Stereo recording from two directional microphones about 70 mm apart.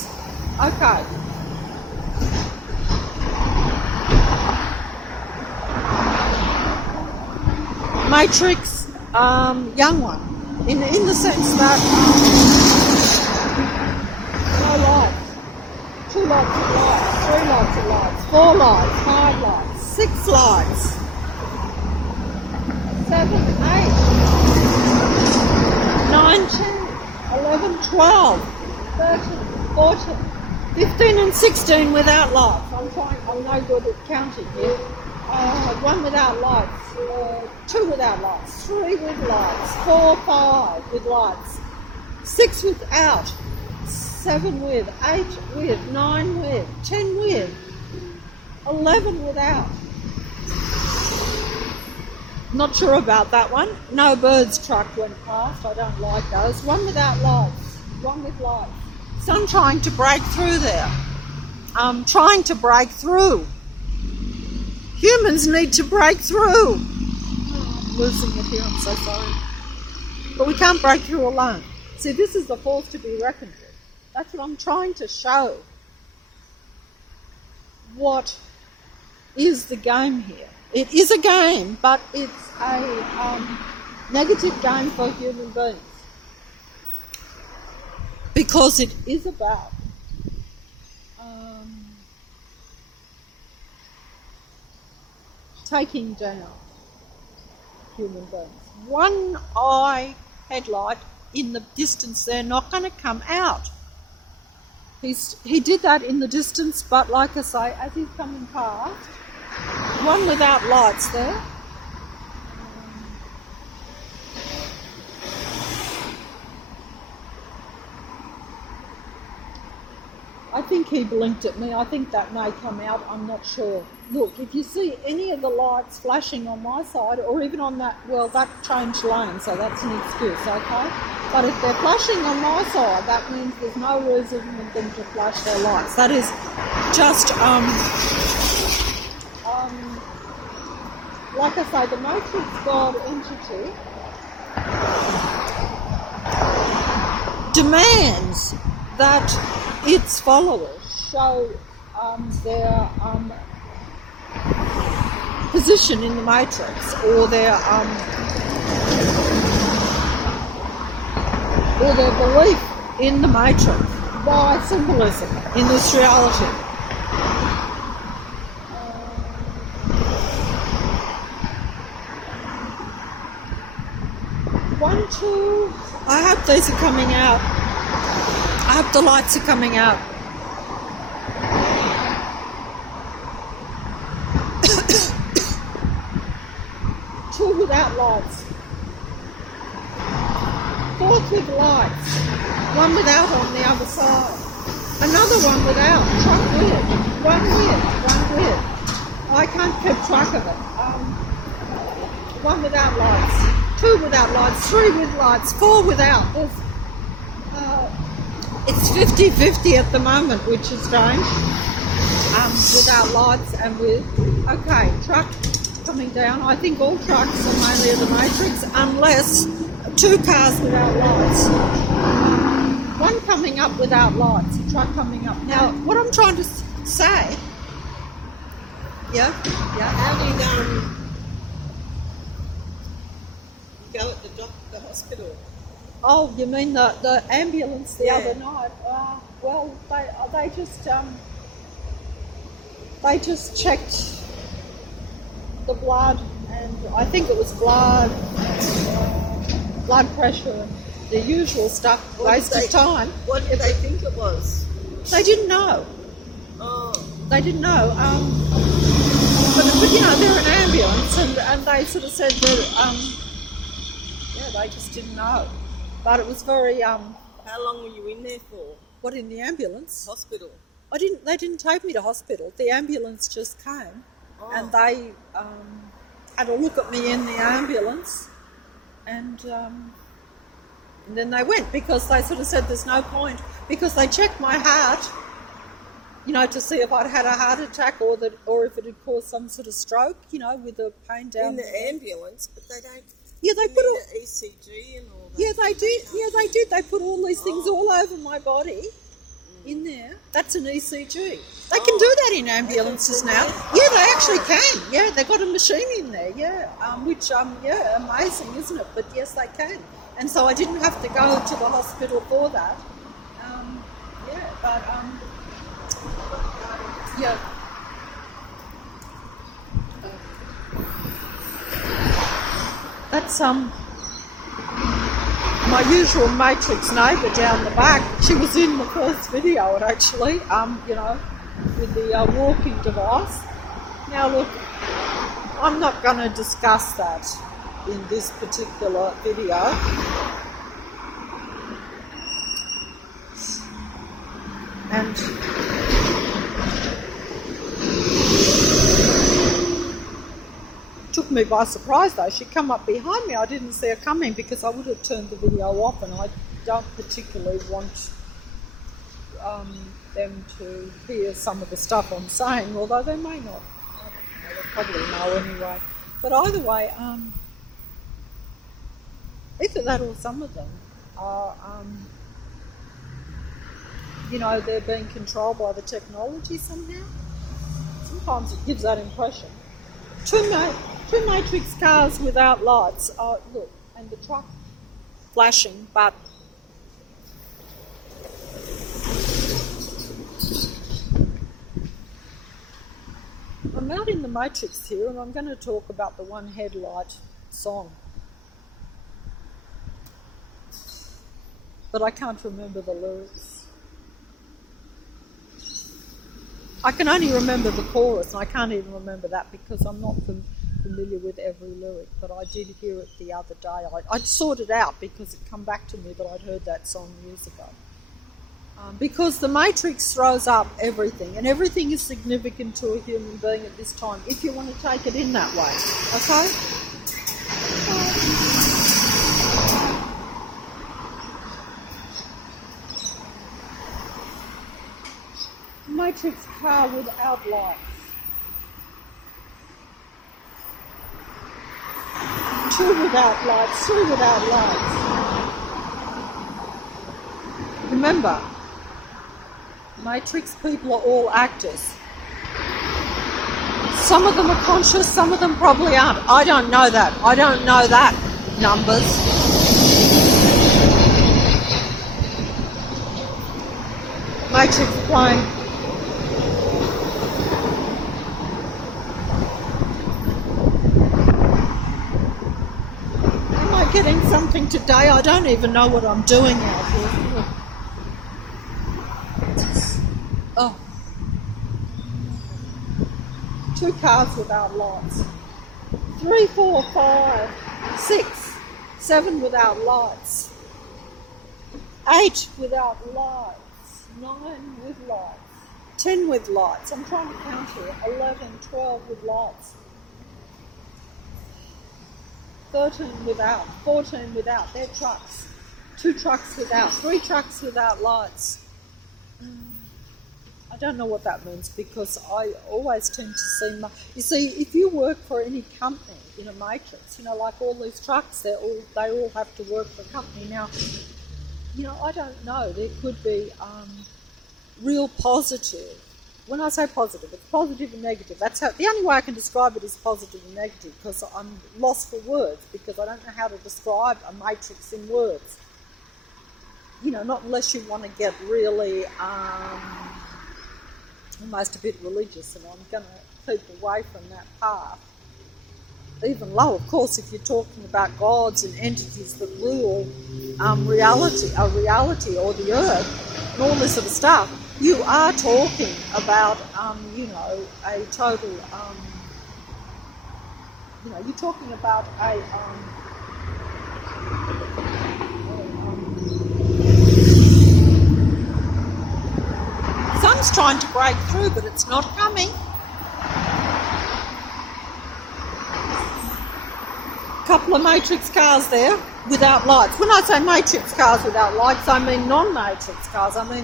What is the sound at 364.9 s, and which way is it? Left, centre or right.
Speech, left.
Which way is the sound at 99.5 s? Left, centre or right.
Centre.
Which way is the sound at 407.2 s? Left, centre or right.
Centre.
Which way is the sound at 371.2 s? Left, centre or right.
Right.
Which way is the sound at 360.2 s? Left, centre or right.
Right.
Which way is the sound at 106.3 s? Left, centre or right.
Right.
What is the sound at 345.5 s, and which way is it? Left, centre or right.
Vehicle, centre.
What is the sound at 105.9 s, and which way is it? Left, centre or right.
A woman's voice, right.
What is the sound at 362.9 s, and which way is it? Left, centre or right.
Speech, right.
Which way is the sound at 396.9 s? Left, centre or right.
Right.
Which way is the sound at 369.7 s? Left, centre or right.
Centre.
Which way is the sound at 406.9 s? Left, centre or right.
Centre.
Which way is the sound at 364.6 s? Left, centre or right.
Centre.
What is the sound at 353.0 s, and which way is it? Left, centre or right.
A woman's voice, centre.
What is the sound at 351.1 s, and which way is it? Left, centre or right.
A woman's voice, centre.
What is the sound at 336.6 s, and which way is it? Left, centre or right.
A woman's voice, right.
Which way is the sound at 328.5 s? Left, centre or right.
Centre.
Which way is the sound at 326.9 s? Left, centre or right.
Right.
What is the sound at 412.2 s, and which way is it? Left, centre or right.
A woman's voice, right.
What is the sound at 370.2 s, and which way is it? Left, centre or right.
A woman's voice, centre.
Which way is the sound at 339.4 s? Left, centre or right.
Right.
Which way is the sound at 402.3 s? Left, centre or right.
Centre.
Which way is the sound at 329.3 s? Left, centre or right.
Right.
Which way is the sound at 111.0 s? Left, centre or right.
Centre.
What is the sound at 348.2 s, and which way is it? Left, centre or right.
Vehicle, centre.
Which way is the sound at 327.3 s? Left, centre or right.
Right.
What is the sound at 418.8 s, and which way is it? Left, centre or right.
A woman's voice, right.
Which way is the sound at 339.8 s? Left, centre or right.
Centre.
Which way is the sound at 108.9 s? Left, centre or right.
Centre.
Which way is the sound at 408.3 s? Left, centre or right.
Right.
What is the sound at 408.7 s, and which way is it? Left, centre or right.
Speech, centre.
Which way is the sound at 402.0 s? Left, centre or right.
Right.